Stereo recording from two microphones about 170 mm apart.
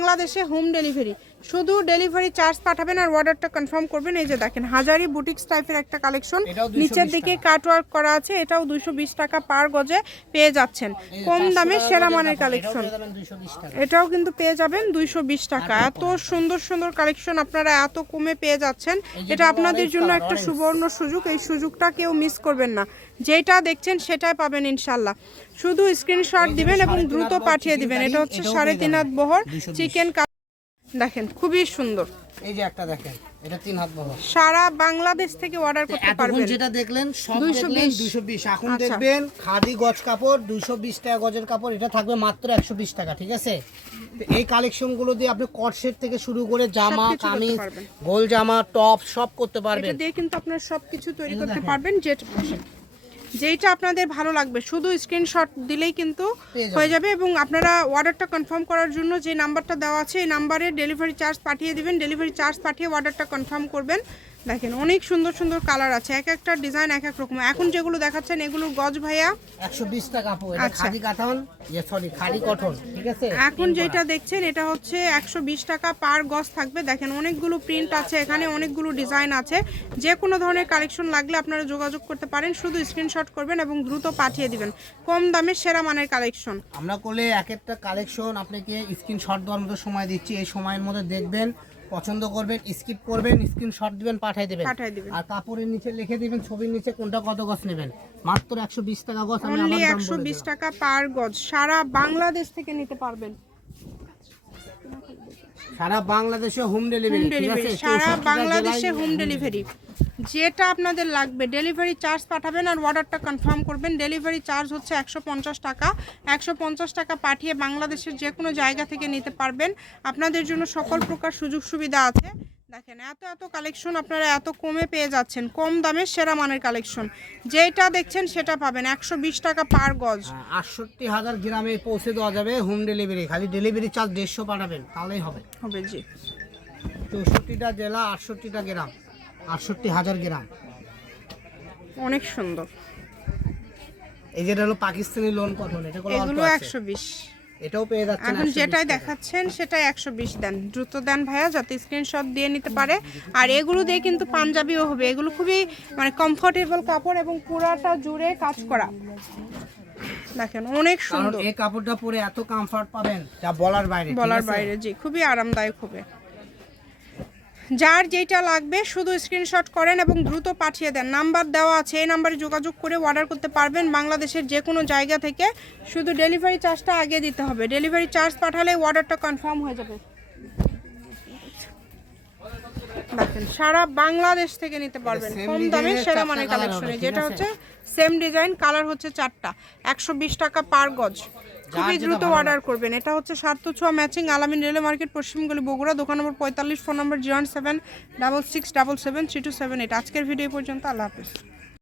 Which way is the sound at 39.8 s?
45° right (ahead or behind).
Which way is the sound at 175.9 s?
10° left (ahead or behind).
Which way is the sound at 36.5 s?
60° left (ahead or behind).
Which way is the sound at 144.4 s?
Centre (ahead or behind).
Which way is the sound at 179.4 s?
15° right (ahead or behind).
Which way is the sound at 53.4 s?
5° right (ahead or behind).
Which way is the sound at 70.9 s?
15° right (ahead or behind).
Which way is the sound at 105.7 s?
15° right (ahead or behind).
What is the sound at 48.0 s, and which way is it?
Speech, 10° left (ahead or behind).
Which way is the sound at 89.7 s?
5° right (ahead or behind).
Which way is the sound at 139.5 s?
25° left (ahead or behind).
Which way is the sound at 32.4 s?
15° left (ahead or behind).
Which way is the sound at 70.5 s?
5° right (ahead or behind).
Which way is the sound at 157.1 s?
15° right (ahead or behind).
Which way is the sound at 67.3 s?
Centre (ahead or behind).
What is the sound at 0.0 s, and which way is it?
Speech, 20° left (ahead or behind).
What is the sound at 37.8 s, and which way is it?
Speech, 25° left (ahead or behind).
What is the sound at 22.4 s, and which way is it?
A woman's voice, 15° right (ahead or behind).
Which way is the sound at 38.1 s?
55° left (ahead or behind).